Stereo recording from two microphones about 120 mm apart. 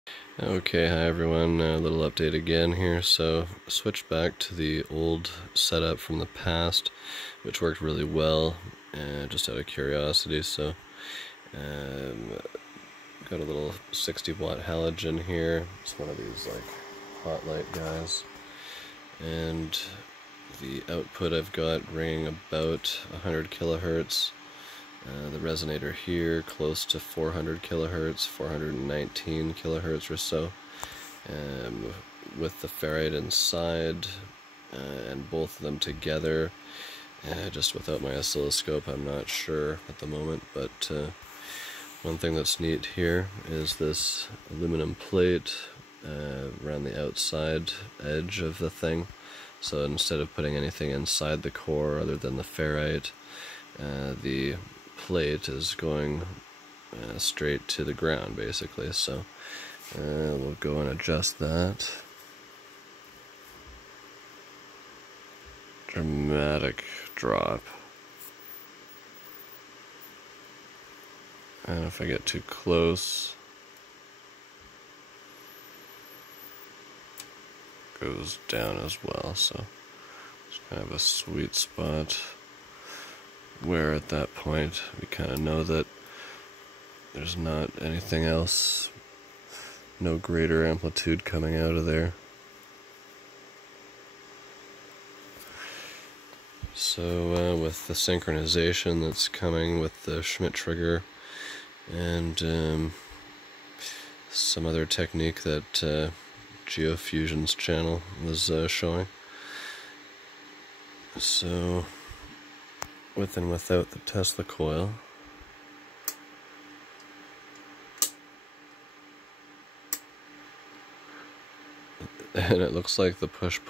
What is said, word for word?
Okay, hi everyone, a little update again here. So switched back to the old setup from the past, which worked really well, uh, just out of curiosity. So um, got a little sixty watt halogen here. It's one of these like hot light guys, and the output I've got ringing about one hundred kilohertz. Uh, the resonator here close to four hundred kilohertz, four hundred nineteen kilohertz or so, um, with the ferrite inside, uh, and both of them together. Uh, just without my oscilloscope, I'm not sure at the moment, but uh, one thing that's neat here is this aluminum plate uh, around the outside edge of the thing. So instead of putting anything inside the core other than the ferrite, uh, the plate is going uh, straight to the ground basically. So uh, we'll go and adjust that. Dramatic drop. And if I get too close, goes down as well. So it's kind of a sweet spot where at that point we kind of know that there's not anything else, no greater amplitude coming out of there. So uh, with the synchronization that's coming with the Schmitt trigger and um, some other technique that uh, Geofusion's channel was uh, showing, so with and without the Tesla coil, and it looks like the push-pull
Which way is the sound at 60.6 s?
15° right (ahead or behind).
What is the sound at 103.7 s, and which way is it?
Speech, centre (ahead or behind).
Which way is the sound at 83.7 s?
10° right (ahead or behind).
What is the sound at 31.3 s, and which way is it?
Speech, 10° right (ahead or behind).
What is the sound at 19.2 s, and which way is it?
Speech, centre (ahead or behind).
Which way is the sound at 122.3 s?
5° left (ahead or behind).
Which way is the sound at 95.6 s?
15° right (ahead or behind).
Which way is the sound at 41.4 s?
Centre (ahead or behind).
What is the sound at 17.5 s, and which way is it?
Speech, 20° right (ahead or behind).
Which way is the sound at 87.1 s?
15° right (ahead or behind).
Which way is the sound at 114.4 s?
5° left (ahead or behind).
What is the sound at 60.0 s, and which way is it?
Speech, 25° right (ahead or behind).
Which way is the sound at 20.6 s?
Centre (ahead or behind).